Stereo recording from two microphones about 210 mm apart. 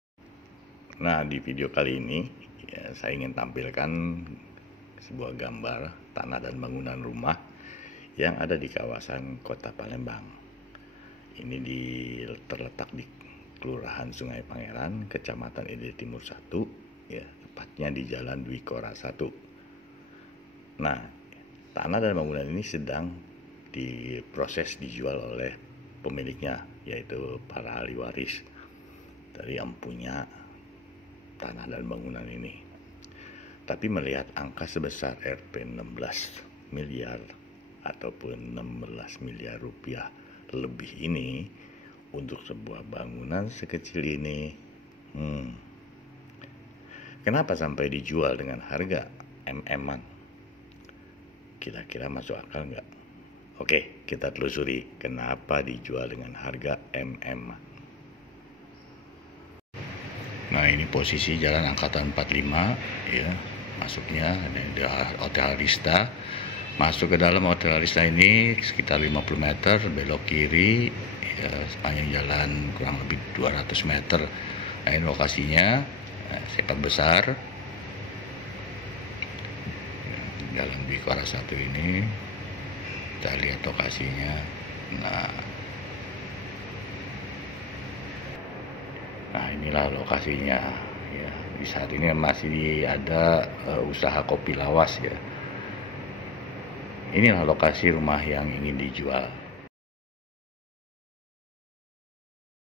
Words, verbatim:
Nah, di video kali ini ya, saya ingin tampilkan sebuah gambar tanah dan bangunan rumah yang ada di kawasan Kota Palembang. Ini di, terletak di Kelurahan Sungai Pangeran, Kecamatan Ide Timur satu, ya, tepatnya di Jalan Dwi Kora satu. Nah, tanah dan bangunan ini sedang diproses dijual oleh pemiliknya, yaitu para ahli waris dari yang punya tanah dan bangunan ini. Tapi melihat angka sebesar R P enam belas miliar ataupun enam belas miliar rupiah lebih ini untuk sebuah bangunan sekecil ini, hmm, kenapa sampai dijual dengan harga em-eman? Kira-kira masuk akal nggak? Oke, kita telusuri kenapa dijual dengan harga em-eman. Nah, ini posisi Jalan Angkatan empat puluh lima, ya, masuknya di Hotel Arista. Masuk ke dalam Hotel Arista ini sekitar lima puluh meter, belok kiri, ya, sepanjang jalan kurang lebih dua ratus meter. Nah, ini lokasinya, nah, Sepat Besar, Jalan Dwi Kora satu ini. Kita lihat lokasinya. Nah, Nah inilah lokasinya, ya. Di saat ini masih ada uh, usaha kopi lawas, ya. Inilah lokasi rumah yang ingin dijual.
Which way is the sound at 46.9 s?
35° left (ahead or behind).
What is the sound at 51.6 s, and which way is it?
Speech, 35° left (ahead or behind).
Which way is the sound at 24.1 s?
35° left (ahead or behind).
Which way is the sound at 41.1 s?
40° left (ahead or behind).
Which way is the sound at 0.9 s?
30° left (ahead or behind).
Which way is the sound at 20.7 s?
35° left (ahead or behind).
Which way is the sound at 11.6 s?
90° left.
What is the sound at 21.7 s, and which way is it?
Speech, 35° left (ahead or behind).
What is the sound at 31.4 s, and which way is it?
Speech, 30° left (ahead or behind).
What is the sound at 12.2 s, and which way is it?
Speech, 35° left (ahead or behind).